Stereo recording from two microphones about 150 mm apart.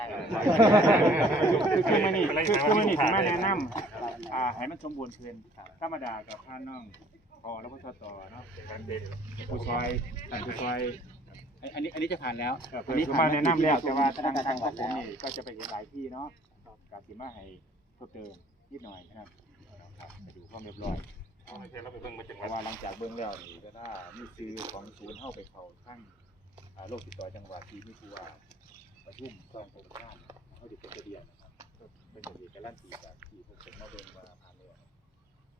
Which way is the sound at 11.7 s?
90° left.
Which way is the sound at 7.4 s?
70° left (ahead or behind).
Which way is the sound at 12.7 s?
75° left (ahead or behind).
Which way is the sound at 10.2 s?
60° left (ahead or behind).